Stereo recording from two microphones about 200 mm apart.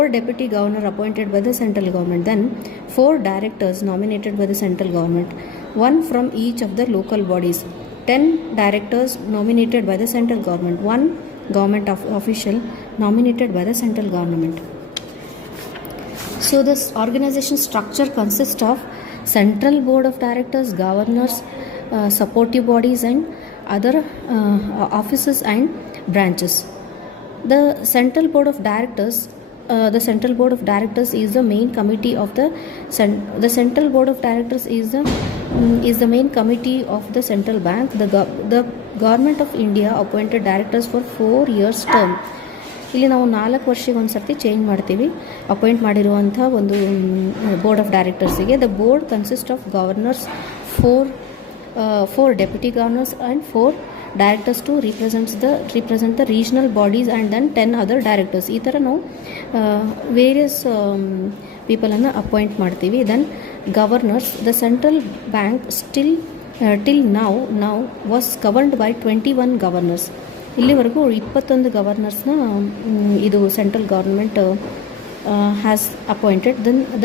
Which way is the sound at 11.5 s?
50° left (ahead or behind).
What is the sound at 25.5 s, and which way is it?
A woman's voice, 50° left (ahead or behind).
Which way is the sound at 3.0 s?
50° left (ahead or behind).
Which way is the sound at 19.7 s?
50° left (ahead or behind).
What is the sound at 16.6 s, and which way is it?
A woman's voice, 35° left (ahead or behind).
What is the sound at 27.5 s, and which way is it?
A woman's voice, 50° left (ahead or behind).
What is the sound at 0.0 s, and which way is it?
A woman's voice, 50° left (ahead or behind).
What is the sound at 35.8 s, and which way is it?
A woman's voice, 55° left (ahead or behind).